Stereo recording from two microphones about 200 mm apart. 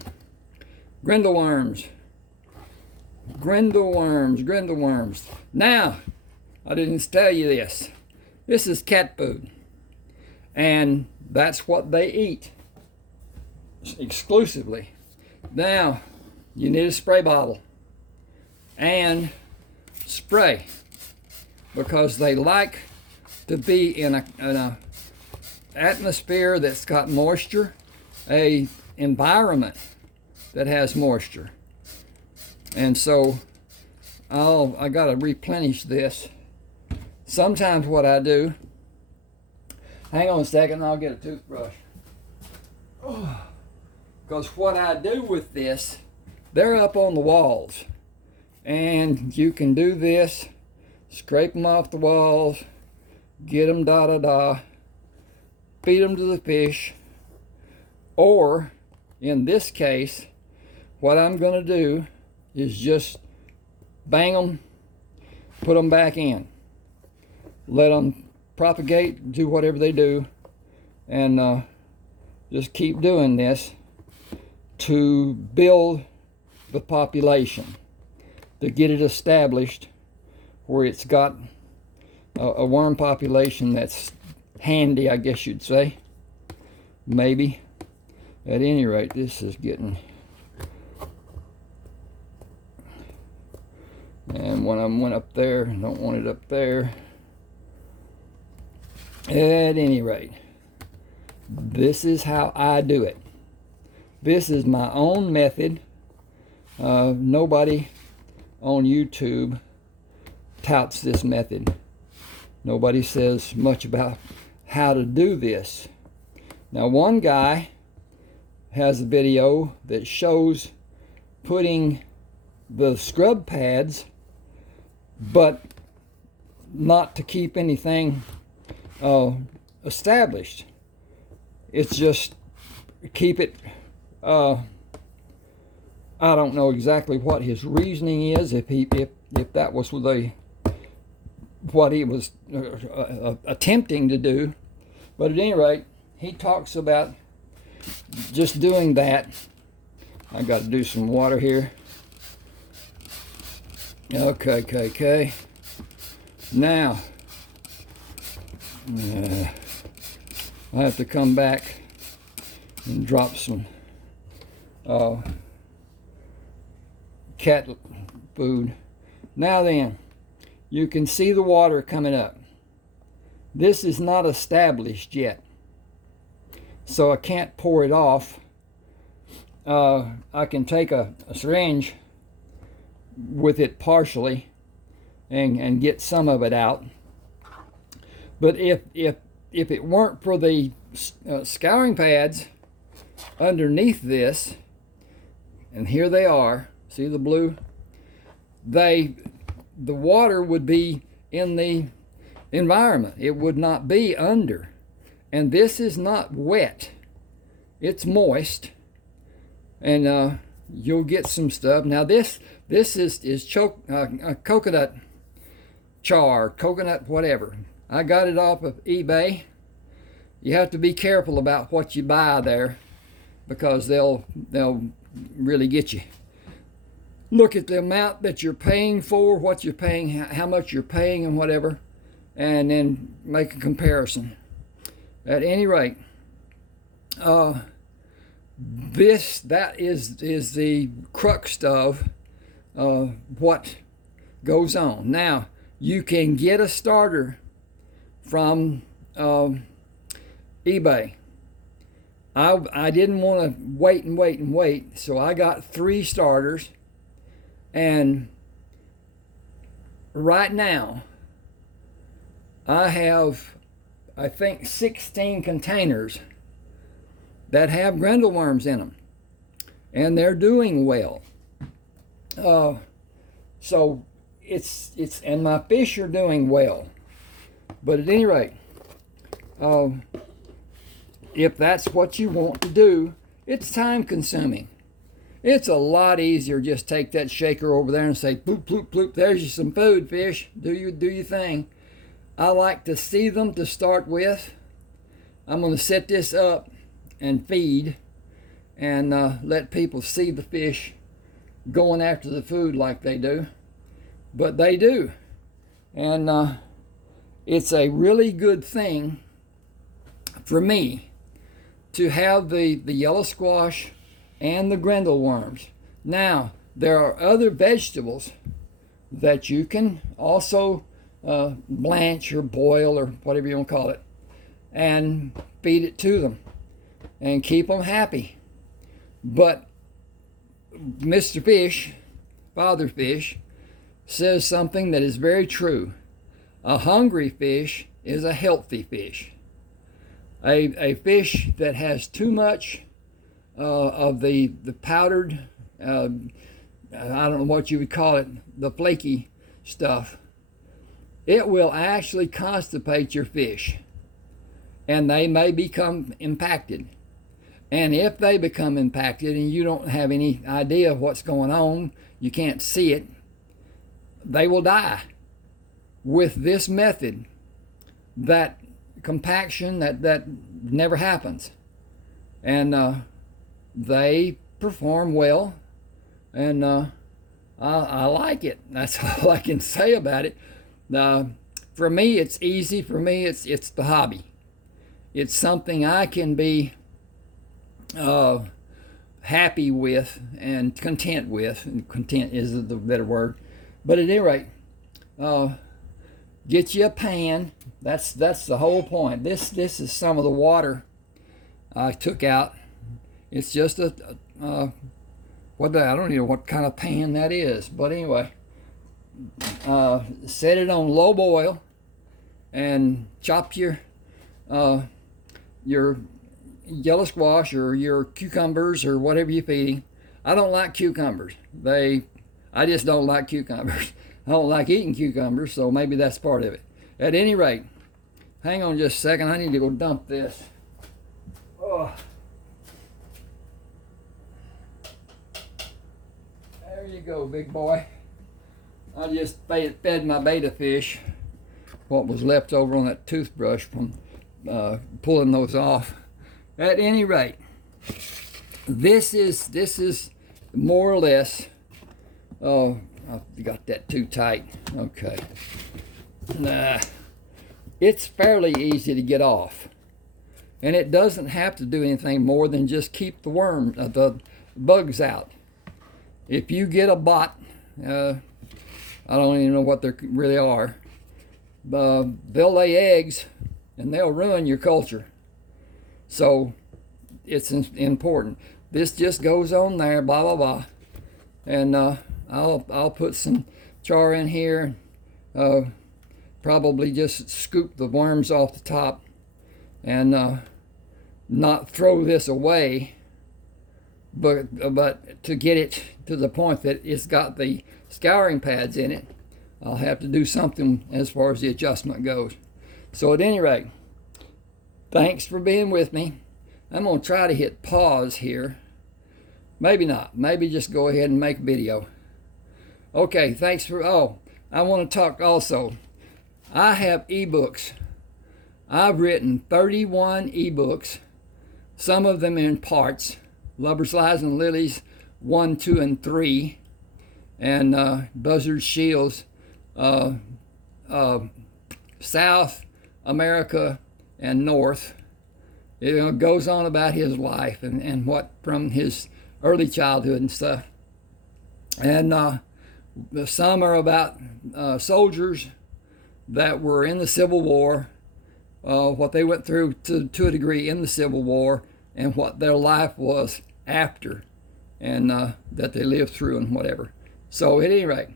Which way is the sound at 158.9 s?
40° left (ahead or behind).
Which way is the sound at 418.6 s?
45° left (ahead or behind).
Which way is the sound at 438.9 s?
35° left (ahead or behind).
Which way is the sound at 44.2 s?
30° left (ahead or behind).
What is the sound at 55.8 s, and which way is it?
Speech, 40° left (ahead or behind).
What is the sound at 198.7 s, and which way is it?
Speech, 45° left (ahead or behind).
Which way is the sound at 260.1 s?
45° left (ahead or behind).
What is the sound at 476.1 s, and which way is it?
Speech, 45° left (ahead or behind).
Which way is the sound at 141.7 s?
30° left (ahead or behind).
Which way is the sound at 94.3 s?
25° left (ahead or behind).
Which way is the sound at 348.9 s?
45° left (ahead or behind).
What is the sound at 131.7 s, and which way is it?
Speech, 30° left (ahead or behind).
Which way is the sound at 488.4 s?
45° left (ahead or behind).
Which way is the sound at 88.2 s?
35° left (ahead or behind).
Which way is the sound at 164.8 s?
30° left (ahead or behind).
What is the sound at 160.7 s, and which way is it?
A man's voice, 40° left (ahead or behind).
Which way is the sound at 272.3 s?
45° left (ahead or behind).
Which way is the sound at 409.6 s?
35° left (ahead or behind).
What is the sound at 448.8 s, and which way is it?
Speech, 55° left (ahead or behind).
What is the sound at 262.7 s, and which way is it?
Speech, 45° left (ahead or behind).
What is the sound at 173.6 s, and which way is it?
Speech, 35° left (ahead or behind).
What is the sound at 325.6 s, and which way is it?
Speech, 40° left (ahead or behind).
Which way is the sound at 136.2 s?
30° left (ahead or behind).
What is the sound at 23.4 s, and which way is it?
Speech, 45° left (ahead or behind).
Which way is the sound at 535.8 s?
50° left (ahead or behind).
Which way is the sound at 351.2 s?
45° left (ahead or behind).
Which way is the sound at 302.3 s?
45° left (ahead or behind).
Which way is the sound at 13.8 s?
30° left (ahead or behind).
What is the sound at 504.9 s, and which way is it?
Speech, 35° left (ahead or behind).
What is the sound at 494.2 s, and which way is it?
Speech, 45° left (ahead or behind).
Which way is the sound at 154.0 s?
40° left (ahead or behind).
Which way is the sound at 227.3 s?
50° left (ahead or behind).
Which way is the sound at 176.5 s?
30° left (ahead or behind).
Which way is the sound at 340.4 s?
45° left (ahead or behind).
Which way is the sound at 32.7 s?
45° left (ahead or behind).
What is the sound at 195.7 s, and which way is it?
Speech, 45° left (ahead or behind).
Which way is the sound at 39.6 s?
40° left (ahead or behind).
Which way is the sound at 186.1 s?
35° left (ahead or behind).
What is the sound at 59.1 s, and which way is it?
Speech, 40° left (ahead or behind).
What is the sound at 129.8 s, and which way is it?
Speech, 35° left (ahead or behind).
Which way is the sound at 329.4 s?
45° left (ahead or behind).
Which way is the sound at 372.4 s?
45° left (ahead or behind).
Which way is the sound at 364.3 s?
45° left (ahead or behind).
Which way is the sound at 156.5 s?
35° left (ahead or behind).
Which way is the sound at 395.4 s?
40° left (ahead or behind).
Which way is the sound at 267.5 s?
50° left (ahead or behind).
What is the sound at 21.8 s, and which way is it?
Speech, 45° left (ahead or behind).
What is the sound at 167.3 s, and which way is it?
Speech, 35° left (ahead or behind).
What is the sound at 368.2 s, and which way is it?
Speech, 45° left (ahead or behind).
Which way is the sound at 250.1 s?
45° left (ahead or behind).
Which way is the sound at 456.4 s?
45° left (ahead or behind).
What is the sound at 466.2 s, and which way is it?
Speech, 45° left (ahead or behind).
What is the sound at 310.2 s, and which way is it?
Speech, 45° left (ahead or behind).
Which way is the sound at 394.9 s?
40° left (ahead or behind).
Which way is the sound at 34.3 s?
45° left (ahead or behind).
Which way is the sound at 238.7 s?
45° left (ahead or behind).